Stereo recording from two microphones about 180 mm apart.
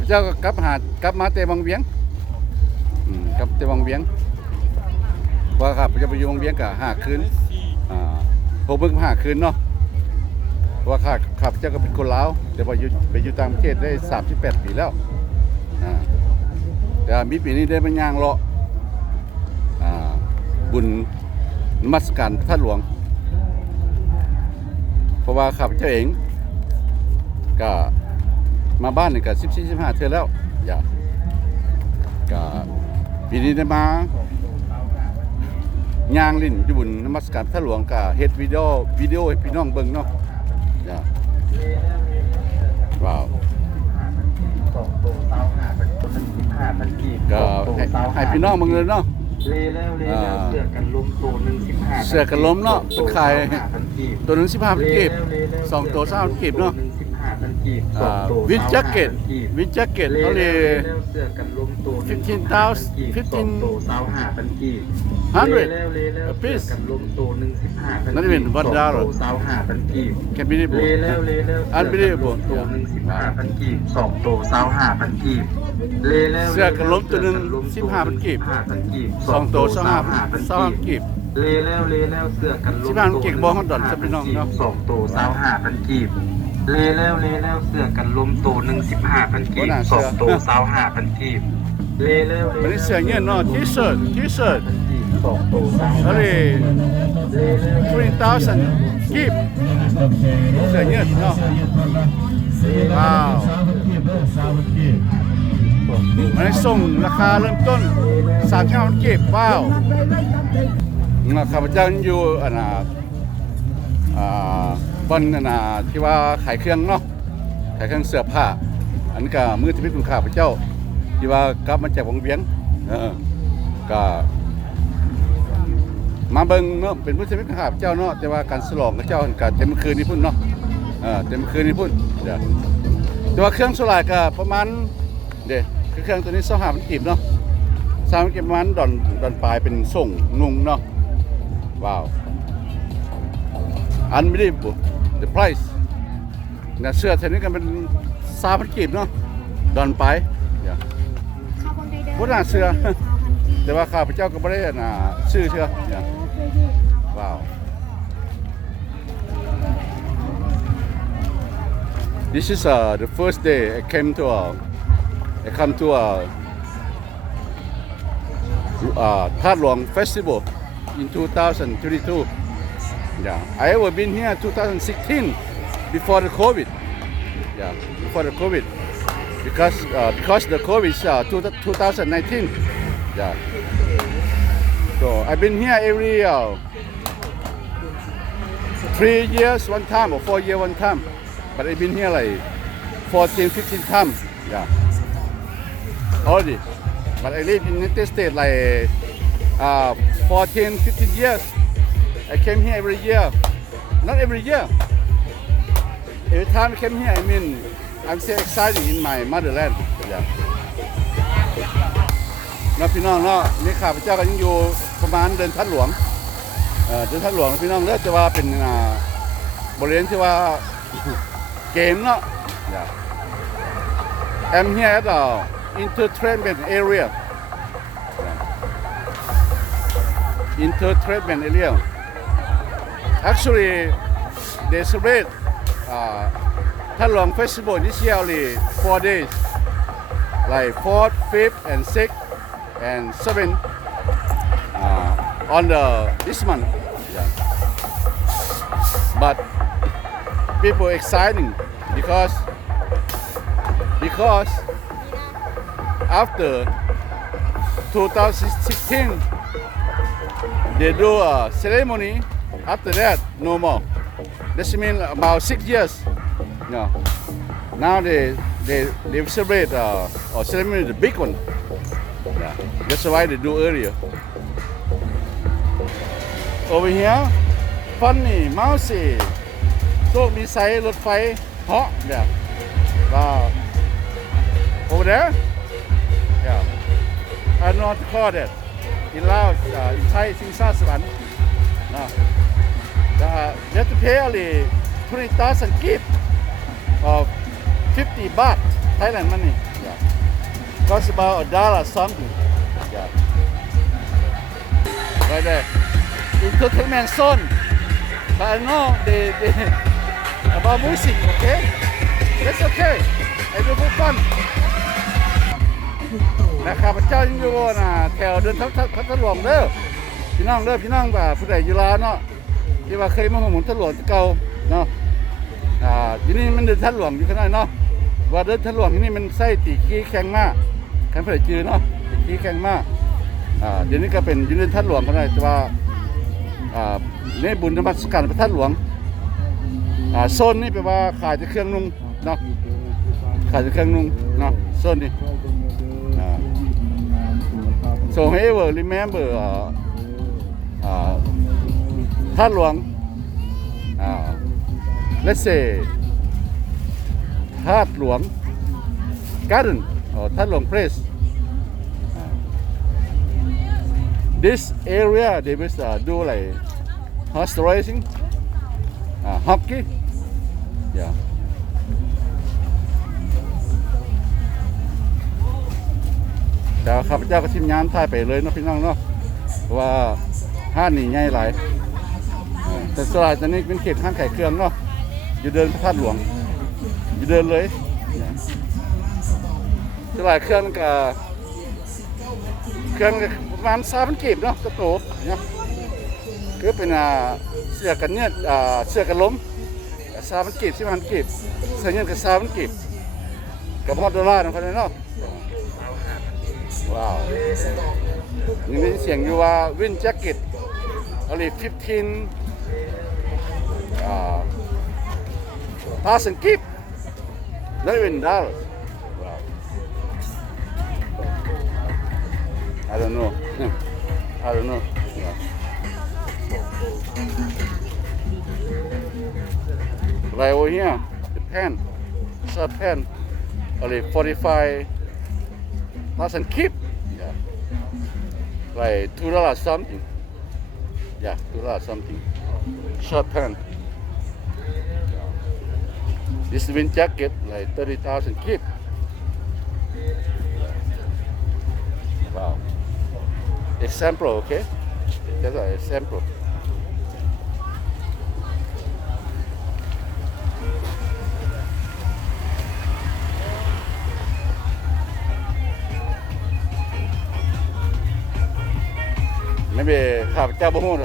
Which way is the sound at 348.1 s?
5° right (ahead or behind).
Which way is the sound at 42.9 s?
5° right (ahead or behind).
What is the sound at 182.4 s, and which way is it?
Music, 55° left (ahead or behind).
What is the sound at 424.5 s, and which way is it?
Speech, 10° right (ahead or behind).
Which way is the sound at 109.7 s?
40° left (ahead or behind).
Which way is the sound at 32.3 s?
5° right (ahead or behind).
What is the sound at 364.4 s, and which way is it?
Speech, 10° right (ahead or behind).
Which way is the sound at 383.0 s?
10° right (ahead or behind).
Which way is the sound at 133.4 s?
5° right (ahead or behind).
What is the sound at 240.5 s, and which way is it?
Speech, 10° right (ahead or behind).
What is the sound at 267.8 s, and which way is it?
Speech, 5° left (ahead or behind).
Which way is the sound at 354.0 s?
10° right (ahead or behind).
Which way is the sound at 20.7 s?
10° right (ahead or behind).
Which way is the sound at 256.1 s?
Centre (ahead or behind).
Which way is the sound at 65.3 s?
10° right (ahead or behind).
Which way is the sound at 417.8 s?
5° right (ahead or behind).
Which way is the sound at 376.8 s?
10° right (ahead or behind).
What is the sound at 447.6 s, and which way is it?
Speech, centre (ahead or behind).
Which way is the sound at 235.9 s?
Centre (ahead or behind).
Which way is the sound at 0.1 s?
5° right (ahead or behind).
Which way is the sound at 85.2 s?
20° left (ahead or behind).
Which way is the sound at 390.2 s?
10° right (ahead or behind).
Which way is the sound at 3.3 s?
5° right (ahead or behind).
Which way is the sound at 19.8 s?
10° right (ahead or behind).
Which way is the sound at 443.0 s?
Centre (ahead or behind).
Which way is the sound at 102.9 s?
Centre (ahead or behind).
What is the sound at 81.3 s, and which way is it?
Speech, 40° left (ahead or behind).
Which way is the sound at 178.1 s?
5° right (ahead or behind).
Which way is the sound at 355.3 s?
10° right (ahead or behind).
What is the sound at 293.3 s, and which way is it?
Speech, centre (ahead or behind).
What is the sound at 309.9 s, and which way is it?
Music, 25° right (ahead or behind).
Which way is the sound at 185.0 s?
Centre (ahead or behind).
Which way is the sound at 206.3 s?
10° right (ahead or behind).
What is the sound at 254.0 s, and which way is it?
Music, 5° right (ahead or behind).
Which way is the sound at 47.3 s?
10° right (ahead or behind).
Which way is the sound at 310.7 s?
35° right (ahead or behind).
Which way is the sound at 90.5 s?
45° right (ahead or behind).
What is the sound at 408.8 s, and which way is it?
Speech, 10° right (ahead or behind).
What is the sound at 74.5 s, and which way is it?
Speech, 20° right (ahead or behind).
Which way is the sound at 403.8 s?
10° right (ahead or behind).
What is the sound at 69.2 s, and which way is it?
A man's voice, 30° left (ahead or behind).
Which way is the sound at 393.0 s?
10° right (ahead or behind).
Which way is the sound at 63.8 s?
35° left (ahead or behind).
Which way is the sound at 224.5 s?
5° right (ahead or behind).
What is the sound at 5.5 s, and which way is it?
Speech, 10° right (ahead or behind).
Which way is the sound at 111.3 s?
5° right (ahead or behind).